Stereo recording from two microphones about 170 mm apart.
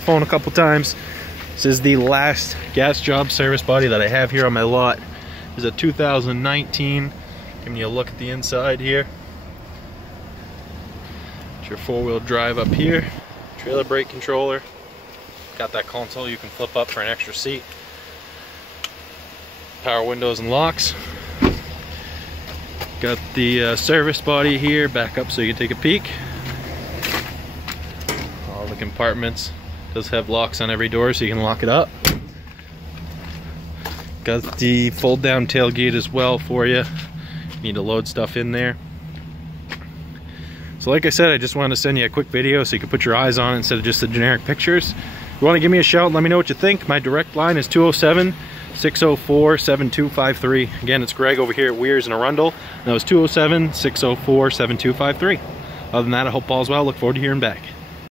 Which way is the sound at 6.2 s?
5° right (ahead or behind).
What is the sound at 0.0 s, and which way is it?
Speech, 15° right (ahead or behind).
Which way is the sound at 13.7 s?
10° left (ahead or behind).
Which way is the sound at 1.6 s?
25° right (ahead or behind).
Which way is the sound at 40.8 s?
15° right (ahead or behind).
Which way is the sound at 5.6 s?
Centre (ahead or behind).